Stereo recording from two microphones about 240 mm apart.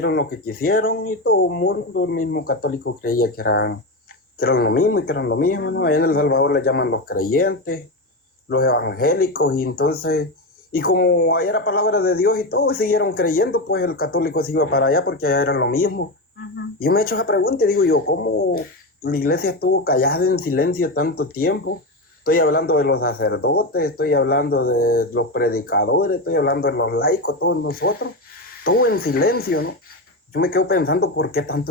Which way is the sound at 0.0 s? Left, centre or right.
Left.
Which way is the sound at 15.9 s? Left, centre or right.
Left.